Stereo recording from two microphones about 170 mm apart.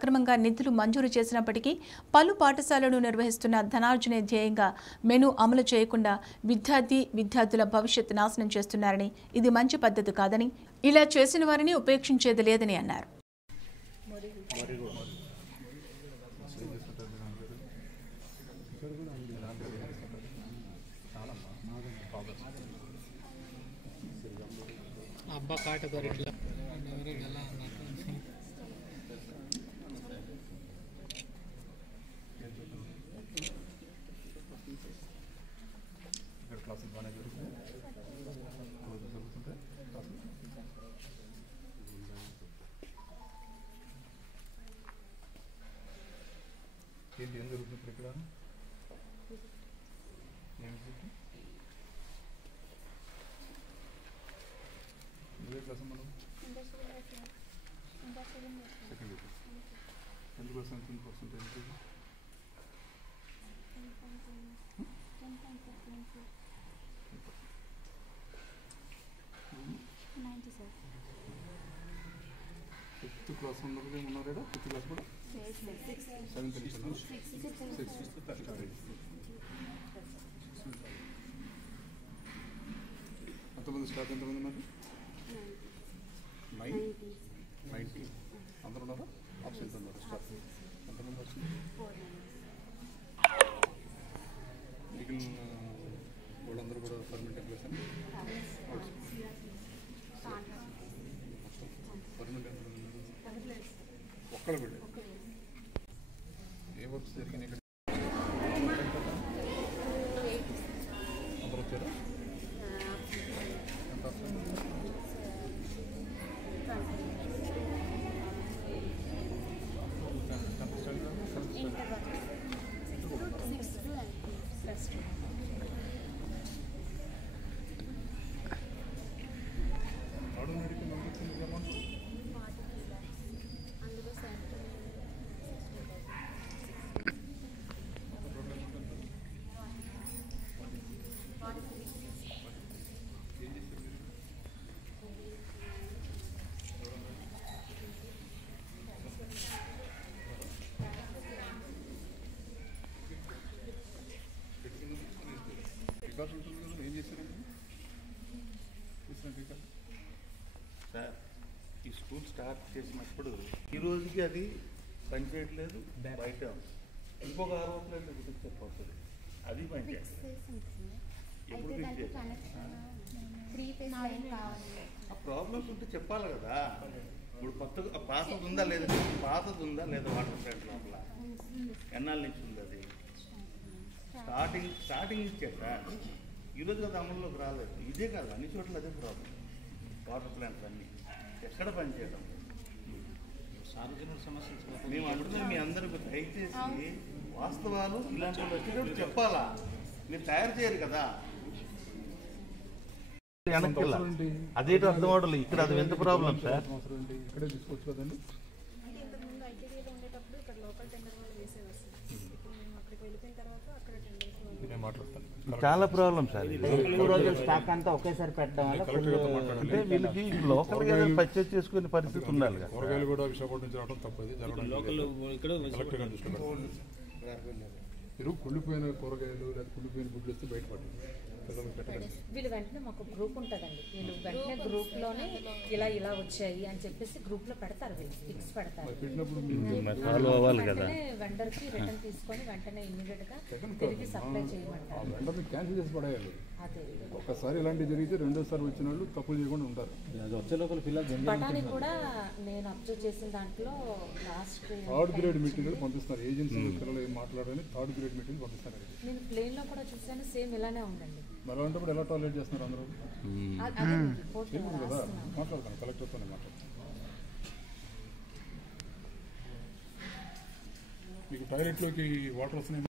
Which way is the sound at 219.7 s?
Centre (ahead or behind).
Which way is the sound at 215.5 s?
10° left (ahead or behind).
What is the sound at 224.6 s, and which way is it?
A man's voice, 90° left.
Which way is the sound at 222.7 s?
40° left (ahead or behind).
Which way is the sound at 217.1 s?
35° right (ahead or behind).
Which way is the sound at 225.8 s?
40° left (ahead or behind).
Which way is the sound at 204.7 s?
Centre (ahead or behind).